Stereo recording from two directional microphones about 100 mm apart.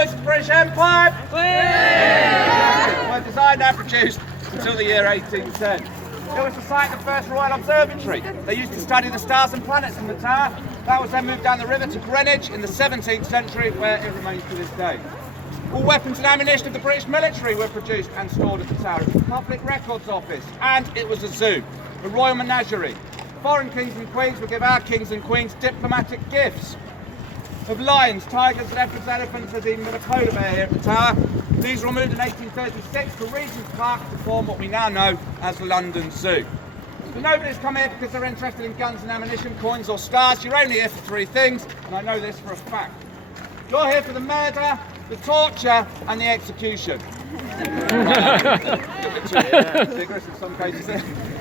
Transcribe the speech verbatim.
The British Empire, were designed and produced until the year eighteen ten. It was the site of the first Royal Observatory. They used to study the stars and planets in the tower. That was then moved down the river to Greenwich in the seventeenth century, where it remains to this day. All weapons and ammunition of the British military were produced and stored at the tower. It was a public records office, and it was a zoo, a royal menagerie. Foreign kings and queens would give our kings and queens diplomatic gifts of lions, tigers, leopards, elephants. There's even a polar bear here at the tower. These were moved in eighteen thirty-six to Regent's Park to form what we now know as the London Zoo. But nobody's come here because they're interested in guns and ammunition, coins or stars. You're only here for three things, and I know this for a fact. You're here for the murder, the torture and the execution. A bit too vigorous in some cases.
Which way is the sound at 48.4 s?
10° left (ahead or behind).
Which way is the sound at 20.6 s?
40° left (ahead or behind).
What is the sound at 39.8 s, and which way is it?
Speech, 45° left (ahead or behind).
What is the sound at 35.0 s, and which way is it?
Speech, 35° left (ahead or behind).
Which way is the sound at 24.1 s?
40° left (ahead or behind).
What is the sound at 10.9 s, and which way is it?
Speech, 35° left (ahead or behind).